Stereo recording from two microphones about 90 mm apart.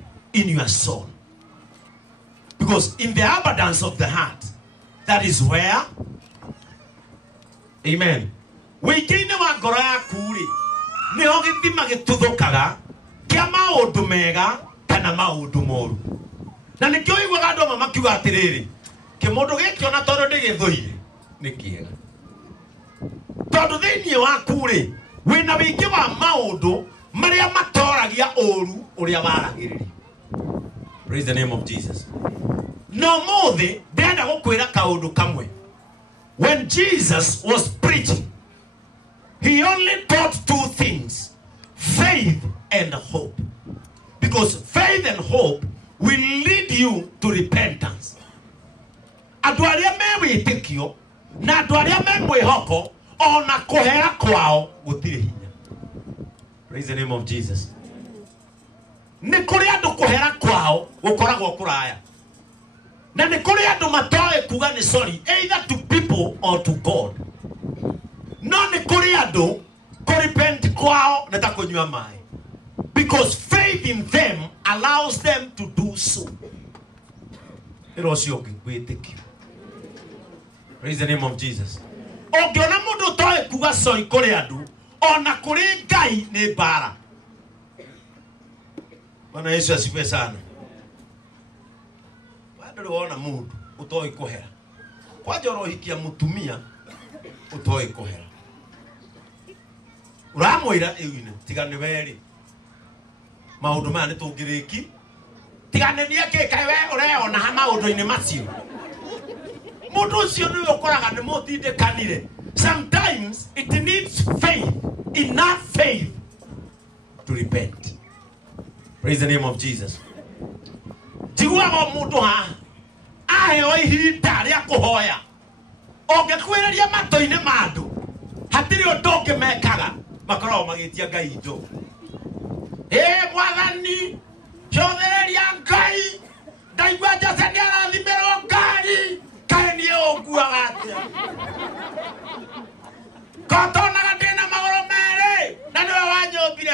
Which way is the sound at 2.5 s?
15° right (ahead or behind).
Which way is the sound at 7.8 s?
15° right (ahead or behind).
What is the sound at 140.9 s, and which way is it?
Chatter, 45° left (ahead or behind).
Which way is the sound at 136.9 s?
20° right (ahead or behind).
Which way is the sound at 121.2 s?
15° right (ahead or behind).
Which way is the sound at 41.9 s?
10° right (ahead or behind).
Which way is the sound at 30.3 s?
25° right (ahead or behind).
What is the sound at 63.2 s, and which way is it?
Speech, 10° right (ahead or behind).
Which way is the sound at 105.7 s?
15° right (ahead or behind).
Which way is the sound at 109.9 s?
10° right (ahead or behind).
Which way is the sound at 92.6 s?
15° right (ahead or behind).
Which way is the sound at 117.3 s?
15° right (ahead or behind).